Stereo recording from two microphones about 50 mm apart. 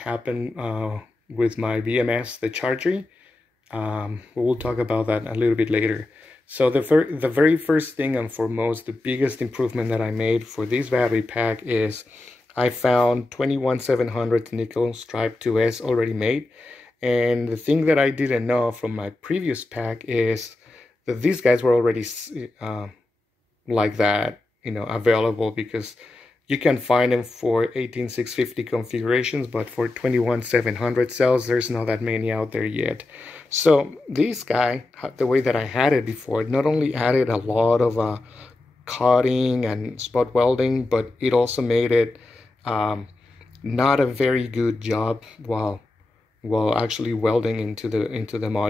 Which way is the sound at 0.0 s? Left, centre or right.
Right.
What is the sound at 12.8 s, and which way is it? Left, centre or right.
Speech, centre.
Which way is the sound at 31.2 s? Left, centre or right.
Right.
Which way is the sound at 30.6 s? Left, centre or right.
Centre.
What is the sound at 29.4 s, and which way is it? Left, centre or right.
Speech, right.